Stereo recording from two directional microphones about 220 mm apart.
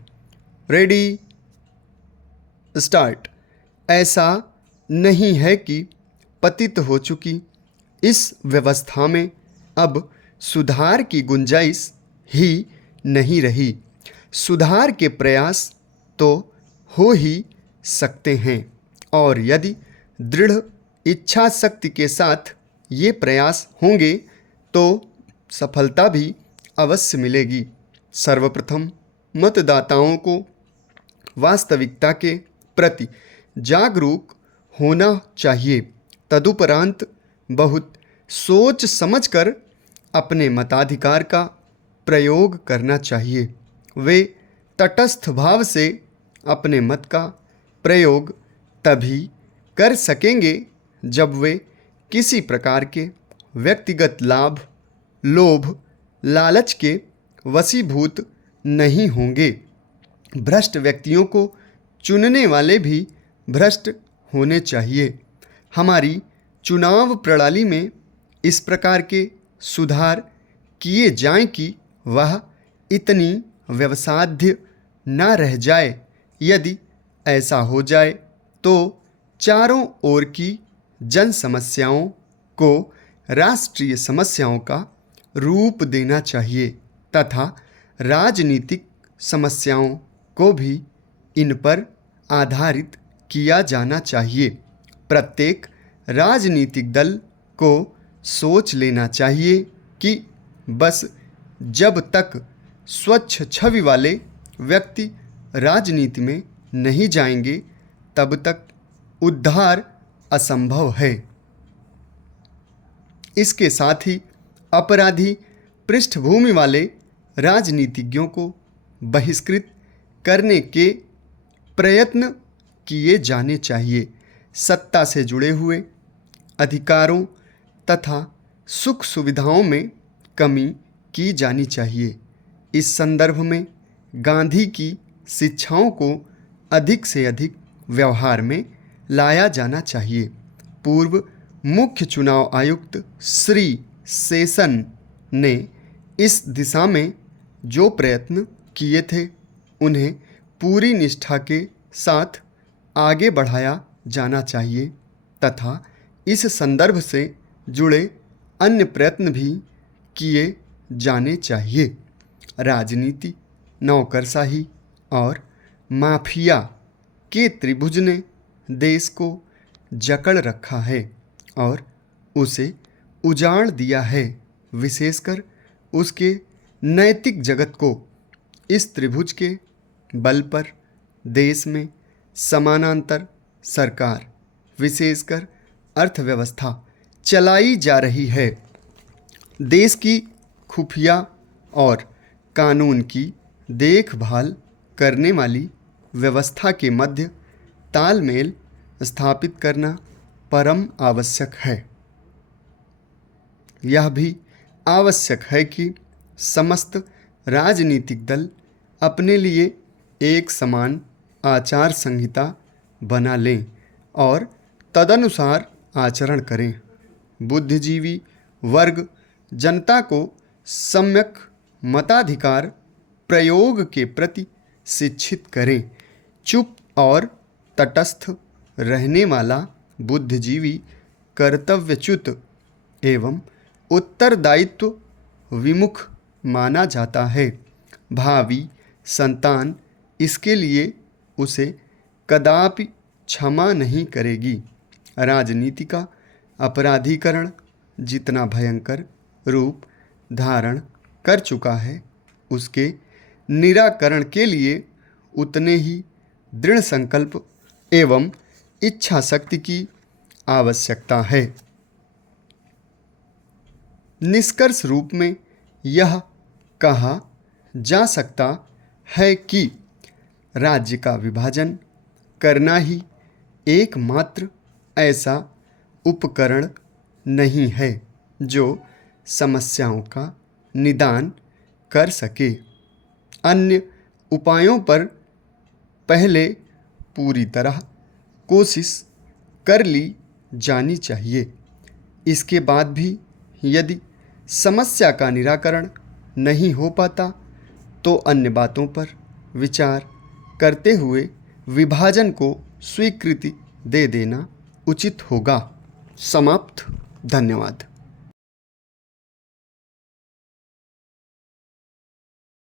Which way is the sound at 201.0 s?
50° left (ahead or behind).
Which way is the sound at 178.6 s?
50° left (ahead or behind).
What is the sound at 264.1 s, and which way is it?
A man's voice, 50° left (ahead or behind).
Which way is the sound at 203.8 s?
55° left (ahead or behind).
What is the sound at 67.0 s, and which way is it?
Speech, 50° left (ahead or behind).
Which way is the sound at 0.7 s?
45° left (ahead or behind).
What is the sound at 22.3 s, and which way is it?
A man's voice, 50° left (ahead or behind).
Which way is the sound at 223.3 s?
50° left (ahead or behind).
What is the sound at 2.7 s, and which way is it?
Speech, 45° left (ahead or behind).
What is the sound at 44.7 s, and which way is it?
A man's voice, 50° left (ahead or behind).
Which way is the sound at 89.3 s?
50° left (ahead or behind).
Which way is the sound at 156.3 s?
55° left (ahead or behind).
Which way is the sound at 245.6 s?
50° left (ahead or behind).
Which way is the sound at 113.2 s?
50° left (ahead or behind).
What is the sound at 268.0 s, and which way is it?
A man's voice, 50° left (ahead or behind).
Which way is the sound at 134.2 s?
50° left (ahead or behind).